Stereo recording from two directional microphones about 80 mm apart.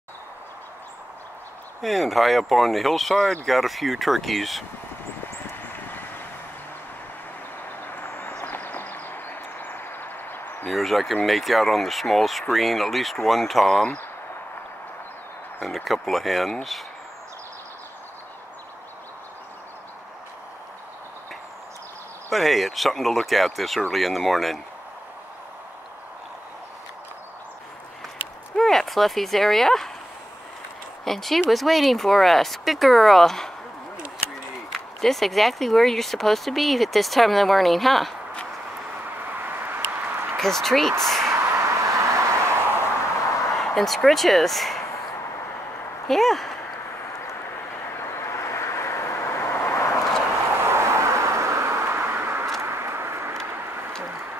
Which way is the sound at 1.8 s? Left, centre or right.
Centre.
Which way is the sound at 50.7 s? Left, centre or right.
Right.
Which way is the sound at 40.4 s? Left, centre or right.
Centre.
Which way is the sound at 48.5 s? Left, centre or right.
Left.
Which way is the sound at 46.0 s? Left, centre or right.
Centre.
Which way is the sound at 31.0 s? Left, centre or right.
Centre.